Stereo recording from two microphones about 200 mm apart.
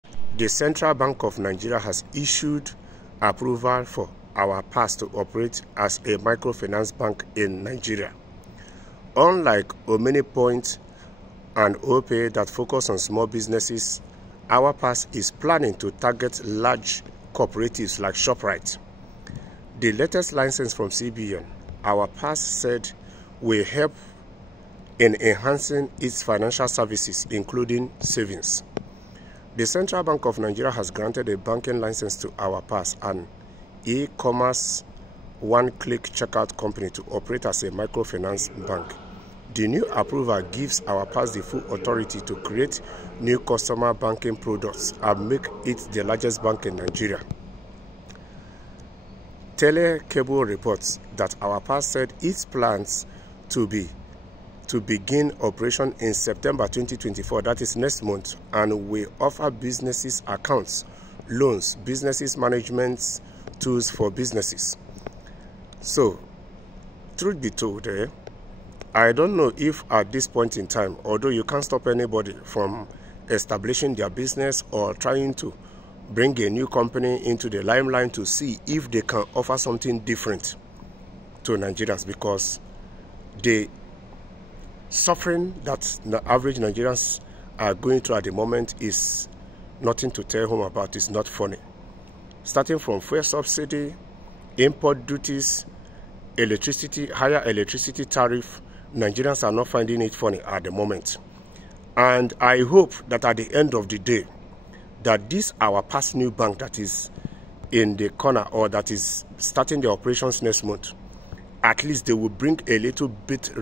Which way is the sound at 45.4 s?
15° right (ahead or behind).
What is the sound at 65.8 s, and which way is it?
Speech, 15° right (ahead or behind).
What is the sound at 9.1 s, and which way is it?
A man's voice, 15° right (ahead or behind).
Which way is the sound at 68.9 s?
10° right (ahead or behind).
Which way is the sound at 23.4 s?
10° right (ahead or behind).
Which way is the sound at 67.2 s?
15° right (ahead or behind).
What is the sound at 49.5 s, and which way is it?
Speech, 15° right (ahead or behind).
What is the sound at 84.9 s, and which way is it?
Speech, 10° right (ahead or behind).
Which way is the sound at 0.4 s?
15° right (ahead or behind).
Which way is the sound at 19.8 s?
15° right (ahead or behind).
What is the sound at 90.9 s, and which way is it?
Speech, 10° right (ahead or behind).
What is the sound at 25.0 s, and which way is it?
Speech, 15° right (ahead or behind).